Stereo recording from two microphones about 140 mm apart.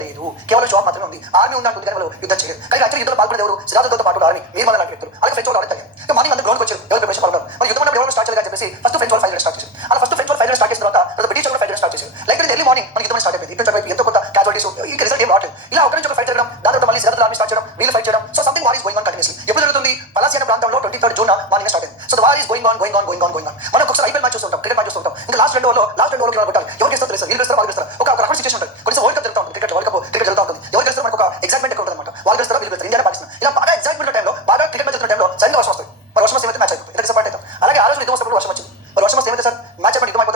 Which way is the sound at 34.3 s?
35° right (ahead or behind).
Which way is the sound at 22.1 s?
35° right (ahead or behind).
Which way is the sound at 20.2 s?
30° right (ahead or behind).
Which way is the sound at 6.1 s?
35° right (ahead or behind).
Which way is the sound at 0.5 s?
35° right (ahead or behind).